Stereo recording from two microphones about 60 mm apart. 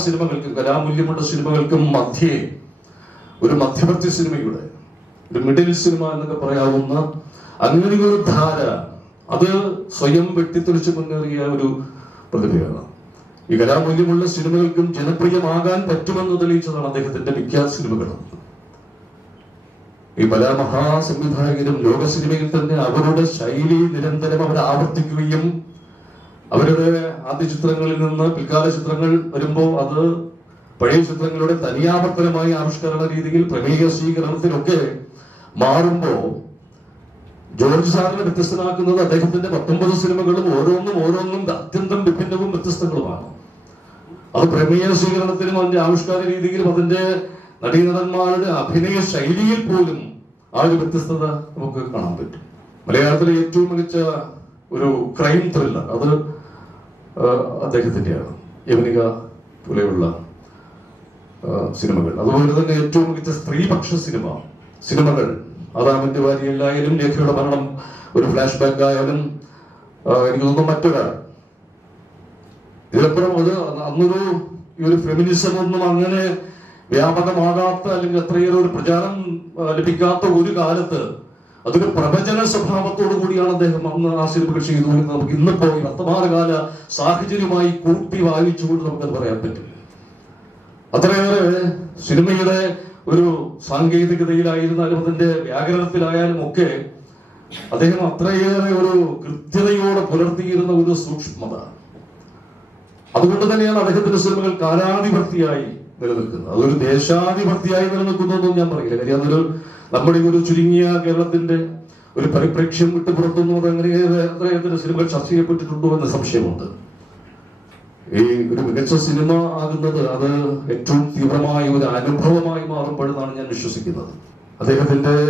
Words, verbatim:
സിനിമകൾക്കും കലാമൂല്യമുള്ള സിനിമകൾക്കും മധ്യേ ഒരു മധ്യവർത്തി സിനിമയുടെ ഒരു മിഡിൽ സിനിമ എന്നൊക്കെ പറയാവുന്ന അങ്ങനെ ഒരു ധാര, അത് സ്വയം വെട്ടിത്തെളിച്ച് മുന്നേറിയ ഒരു പ്രതിഭയാണ്. ഈ കലാമൂല്യമുള്ള സിനിമകൾക്കും ജനപ്രിയമാകാൻ പറ്റുമെന്ന് തെളിയിച്ചതാണ് അദ്ദേഹത്തിന്റെ മിക്ക സിനിമകളും. ഈ പല മഹാസംവിധായകരും ലോക സിനിമയിൽ തന്നെ അവരുടെ ശൈലി നിരന്തരം അവർ ആവർത്തിക്കുകയും അവരുടെ ആദ്യ ചിത്രങ്ങളിൽ നിന്ന് പിൽക്കാല ചിത്രങ്ങൾ വരുമ്പോൾ അത് പഴയ ചിത്രങ്ങളുടെ തനിയാവർത്തനമായ ആവിഷ്കരണ രീതിയിൽ പ്രമേയ സ്വീകരണത്തിലൊക്കെ മാറുമ്പോ ജോർജ് സാറിനെ വ്യത്യസ്തനാക്കുന്നത് അദ്ദേഹത്തിന്റെ പത്തൊമ്പത് സിനിമകളും ഓരോന്നും ഓരോന്നും അത്യന്തം വിഭിന്നവും വ്യത്യസ്തങ്ങളുമാണ്. അത് പ്രമേയ സ്വീകരണത്തിലും അതിന്റെ ആവിഷ്കാര രീതിയിലും അതിന്റെ നടീനടന്മാരുടെ അഭിനയ ശൈലിയിൽ പോലും ആ ഒരു വ്യത്യസ്തത നമുക്ക് കാണാൻ പറ്റും. മലയാളത്തിലെ ഏറ്റവും മികച്ച ഒരു ക്രൈം ത്രില്ലർ അത് അദ്ദേഹത്തിന്റെയാണ്, യവനിക പോലെയുള്ള സിനിമകൾ. അതുപോലെ തന്നെ ഏറ്റവും മികച്ച സ്ത്രീപക്ഷ സിനിമ സിനിമകൾ അതാമന്റെ വാരിയല്ലായാലും ലേഖയുടെ മരണം ഒരു ഫ്ലാഷ് ബാക്ക് ആയാലും എനിക്ക് തോന്നുന്നു മറ്റൊരാൾ ഇതിലപ്പുറം അത് അന്നൊരു ഈ ഒരു ഫെമിനിസം ഒന്നും അങ്ങനെ വ്യാപകമാകാത്ത അല്ലെങ്കിൽ അത്രയേറെ ഒരു പ്രചാരം ലഭിക്കാത്ത ഒരു കാലത്ത് അതൊരു പ്രവചന സ്വഭാവത്തോടു കൂടിയാണ് അദ്ദേഹം അന്ന് ആ സിനിമകൾ ചെയ്തു എന്ന് നമുക്ക് ഇന്നിപ്പോ ഈ വർത്തമാനകാല സാഹചര്യമായി കൂട്ടി വായിച്ചുകൊണ്ട് നമുക്കത് പറയാൻ പറ്റും. അത്രയേറെ സിനിമയുടെ ഒരു സാങ്കേതികതയിലായിരുന്നാലും അതിന്റെ വ്യാകരണത്തിലായാലും ഒക്കെ അദ്ദേഹം അത്രയേറെ ഒരു കൃത്യതയോടെ പുലർത്തിയിരുന്ന ഒരു സൂക്ഷ്മത. അതുകൊണ്ട് തന്നെയാണ് അദ്ദേഹത്തിന്റെ സിനിമകൾ കാലാധിപത്യമായി നിലനിൽക്കുന്നത്. അതൊരു ദേശാധിപത്യമായി നിലനിൽക്കുന്നതൊന്നും ഞാൻ പറയില്ല. കാര്യം അതൊരു നമ്മുടെ ഒരു ചുരുങ്ങിയ കേരളത്തിന്റെ ഒരു പരിപ്രേക്ഷ്യം വിട്ട് പുറത്തുനിന്നും അത് അങ്ങനെ അദ്ദേഹത്തിന്റെ സിനിമകൾ ചർച്ച ചെയ്യപ്പെട്ടിട്ടുണ്ടോ എന്ന സംശയമുണ്ട്. ഈ ഒരു മികച്ച സിനിമ ആകുന്നത് അത് ഏറ്റവും തീവ്രമായ ഒരു അനുഭവമായി മാറുമ്പോഴെന്നാണ് ഞാൻ വിശ്വസിക്കുന്നത്. അദ്ദേഹത്തിന്റെ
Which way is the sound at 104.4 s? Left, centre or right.
Left.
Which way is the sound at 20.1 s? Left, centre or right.
Left.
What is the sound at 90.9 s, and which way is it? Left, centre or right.
A man's voice, left.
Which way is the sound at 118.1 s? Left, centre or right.
Left.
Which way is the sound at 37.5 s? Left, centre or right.
Left.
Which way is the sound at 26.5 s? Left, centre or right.
Left.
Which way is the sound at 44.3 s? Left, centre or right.
Left.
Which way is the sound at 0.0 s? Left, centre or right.
Left.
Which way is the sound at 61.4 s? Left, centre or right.
Left.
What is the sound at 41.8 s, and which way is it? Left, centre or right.
Music, left.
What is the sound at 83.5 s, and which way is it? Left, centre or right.
A man's voice, left.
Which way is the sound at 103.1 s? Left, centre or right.
Left.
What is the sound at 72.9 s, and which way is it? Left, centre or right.
Speech, left.